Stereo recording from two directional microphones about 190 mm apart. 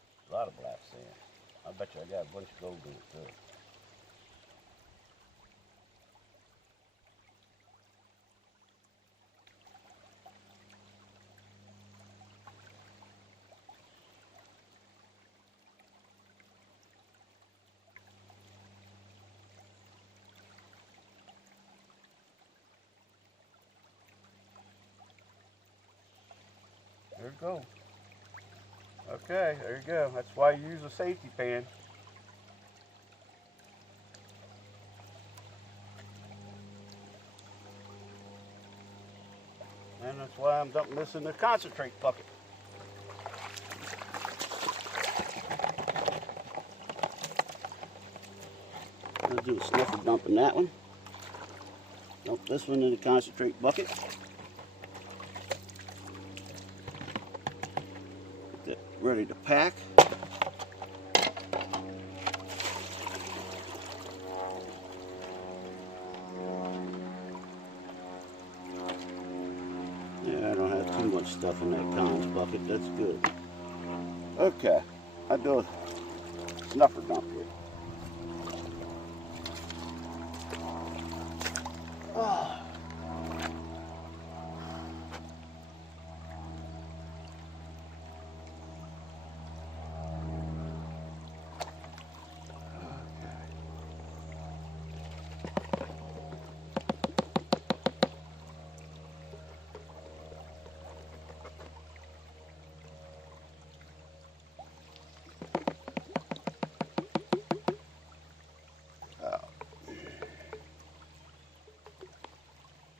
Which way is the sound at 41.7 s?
Centre (ahead or behind).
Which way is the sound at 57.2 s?
40° right (ahead or behind).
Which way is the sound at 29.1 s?
5° right (ahead or behind).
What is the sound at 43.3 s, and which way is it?
Boat, centre (ahead or behind).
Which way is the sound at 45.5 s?
45° right (ahead or behind).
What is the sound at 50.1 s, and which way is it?
Speech, 35° right (ahead or behind).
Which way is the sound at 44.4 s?
30° right (ahead or behind).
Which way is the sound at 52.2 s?
40° right (ahead or behind).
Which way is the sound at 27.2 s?
5° right (ahead or behind).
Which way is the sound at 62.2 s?
35° right (ahead or behind).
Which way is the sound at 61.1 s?
55° right (ahead or behind).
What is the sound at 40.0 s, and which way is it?
Speech, 5° right (ahead or behind).